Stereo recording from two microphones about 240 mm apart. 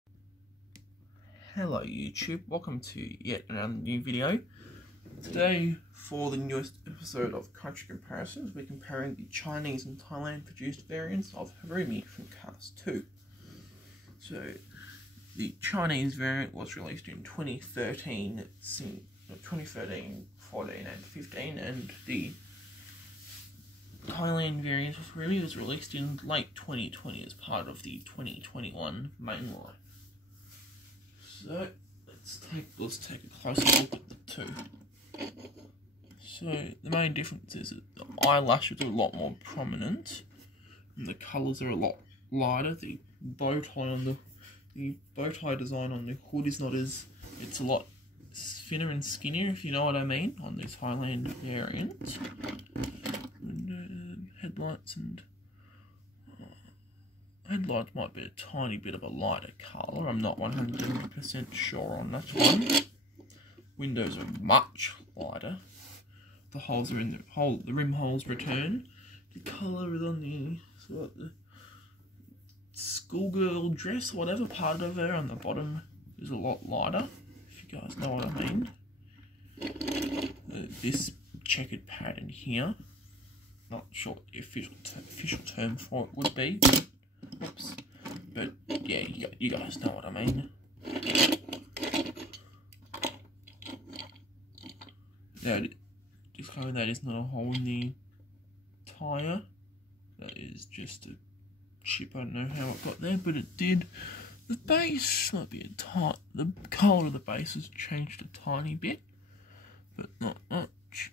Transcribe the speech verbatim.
Hello YouTube, welcome to yet another new video. Today, for the newest episode of Country Comparisons, we're comparing the Chinese and Thailand produced variants of Harumi from Cars two. So, the Chinese variant was released in twenty thirteen, twenty thirteen, fourteen and fifteen, and the Thailand variant of Harumi was released in late twenty twenty as part of the twenty twenty-one mainline. So let's take let's take a closer look at the two. So the main difference is that the eyelashes are a lot more prominent, and the colours are a lot lighter. The bow tie on the the bow tie design on the hood is not as it's a lot thinner and skinnier, if you know what I mean, on this Thailand variant. And, uh, headlights and. Headlights might be a tiny bit of a lighter colour, I'm not one hundred percent sure on that one. Windows are much lighter. The holes are in the hole, the rim holes return. The colour is on the sort of the schoolgirl dress, whatever part of her on the bottom is a lot lighter, if you guys know what I mean. Uh, this checkered pattern here, not sure what the official ter official term for it would be. Oops. But yeah, you, you guys know what I mean. Now, discover that is not a hole in the tyre. That is just a chip. I don't know how it got there, but it did. The base might be a tight. The colour of the base has changed a tiny bit, but not much.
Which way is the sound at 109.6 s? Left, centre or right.
Left.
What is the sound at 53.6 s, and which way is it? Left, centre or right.
Music, left.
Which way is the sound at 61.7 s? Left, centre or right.
Centre.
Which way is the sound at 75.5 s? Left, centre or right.
Left.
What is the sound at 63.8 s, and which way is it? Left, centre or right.
Speech, centre.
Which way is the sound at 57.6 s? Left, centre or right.
Left.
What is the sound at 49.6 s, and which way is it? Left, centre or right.
Speech, left.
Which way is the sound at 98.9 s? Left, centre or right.
Left.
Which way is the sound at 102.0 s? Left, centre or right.
Left.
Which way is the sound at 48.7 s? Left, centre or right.
Left.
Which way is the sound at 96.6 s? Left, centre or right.
Left.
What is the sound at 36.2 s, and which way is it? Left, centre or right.
Speech, centre.